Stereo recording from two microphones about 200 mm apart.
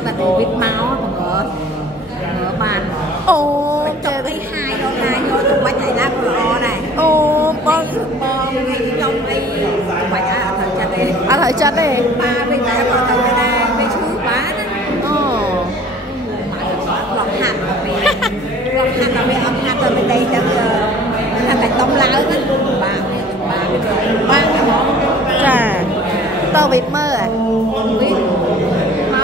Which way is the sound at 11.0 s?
15° right (ahead or behind).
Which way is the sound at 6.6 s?
10° right (ahead or behind).